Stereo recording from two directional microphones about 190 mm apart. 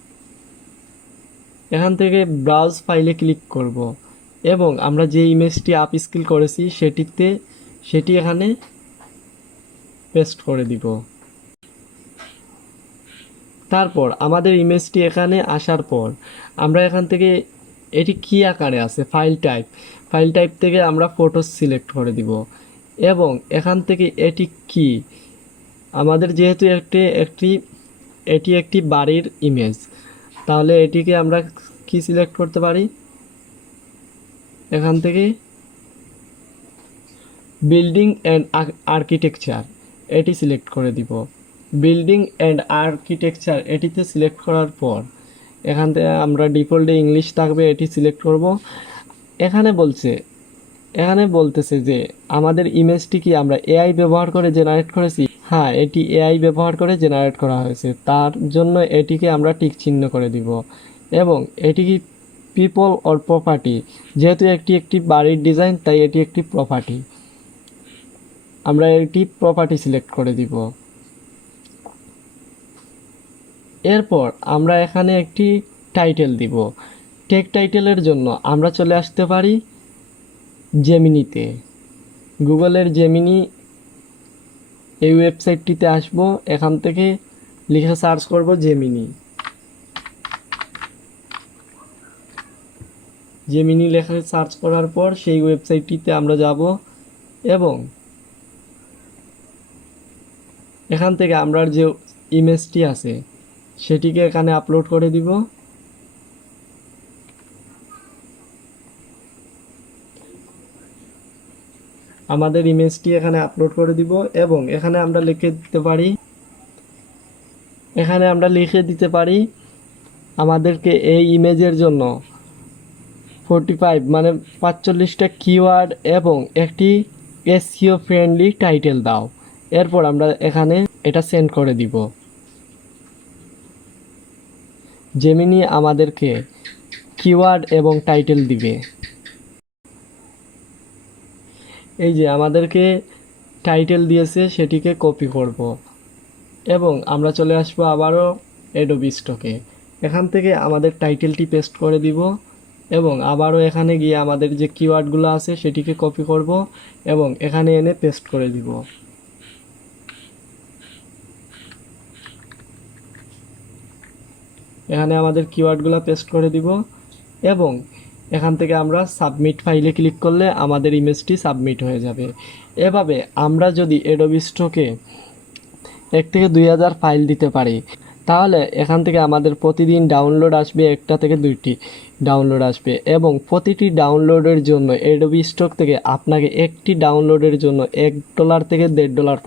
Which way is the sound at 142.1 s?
35° left (ahead or behind).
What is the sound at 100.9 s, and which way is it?
Speech, 35° left (ahead or behind).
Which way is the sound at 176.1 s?
25° left (ahead or behind).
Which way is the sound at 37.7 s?
35° left (ahead or behind).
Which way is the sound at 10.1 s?
40° left (ahead or behind).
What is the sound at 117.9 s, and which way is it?
Speech, 40° left (ahead or behind).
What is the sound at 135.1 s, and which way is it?
Speech, 30° left (ahead or behind).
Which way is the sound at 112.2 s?
35° left (ahead or behind).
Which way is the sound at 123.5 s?
30° left (ahead or behind).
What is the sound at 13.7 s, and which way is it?
Speech, 40° left (ahead or behind).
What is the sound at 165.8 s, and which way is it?
Speech, 40° left (ahead or behind).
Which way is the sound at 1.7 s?
40° left (ahead or behind).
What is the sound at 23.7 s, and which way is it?
Speech, 40° left (ahead or behind).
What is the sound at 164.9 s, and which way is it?
A man's voice, 40° left (ahead or behind).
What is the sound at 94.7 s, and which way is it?
Speech, 40° left (ahead or behind).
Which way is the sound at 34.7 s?
40° left (ahead or behind).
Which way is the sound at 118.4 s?
35° left (ahead or behind).